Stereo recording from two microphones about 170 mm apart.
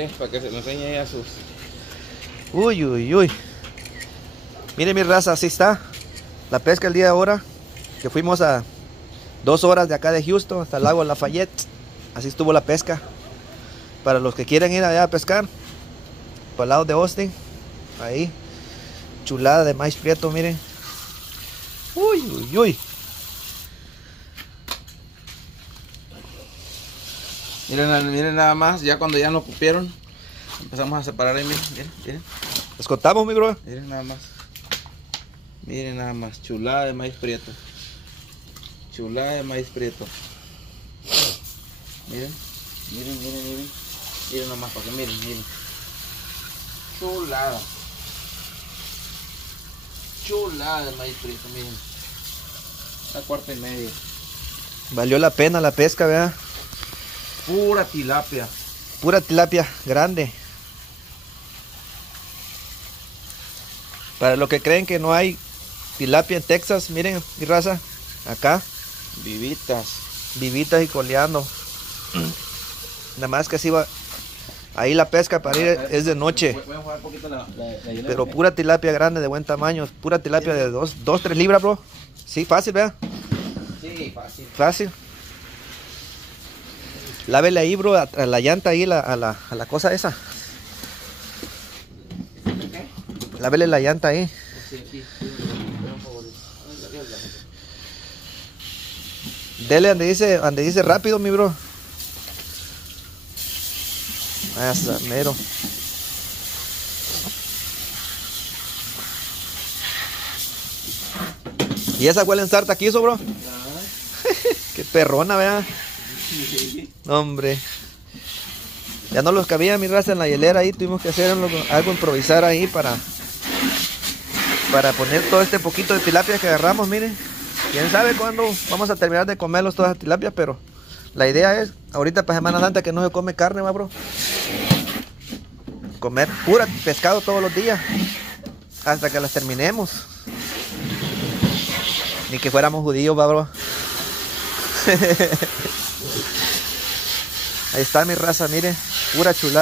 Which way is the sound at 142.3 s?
5° right (ahead or behind).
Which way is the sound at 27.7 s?
45° left (ahead or behind).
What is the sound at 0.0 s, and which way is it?
Speech, 90° left.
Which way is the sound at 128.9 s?
10° left (ahead or behind).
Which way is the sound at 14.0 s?
Centre (ahead or behind).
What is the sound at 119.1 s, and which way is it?
Speech, centre (ahead or behind).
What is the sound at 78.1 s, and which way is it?
Speech, centre (ahead or behind).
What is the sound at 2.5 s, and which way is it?
Speech, 5° left (ahead or behind).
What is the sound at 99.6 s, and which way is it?
A man's voice, centre (ahead or behind).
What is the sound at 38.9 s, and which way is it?
Speech, 60° left (ahead or behind).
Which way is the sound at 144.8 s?
10° right (ahead or behind).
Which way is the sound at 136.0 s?
Centre (ahead or behind).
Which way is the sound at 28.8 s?
60° left (ahead or behind).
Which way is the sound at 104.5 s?
Centre (ahead or behind).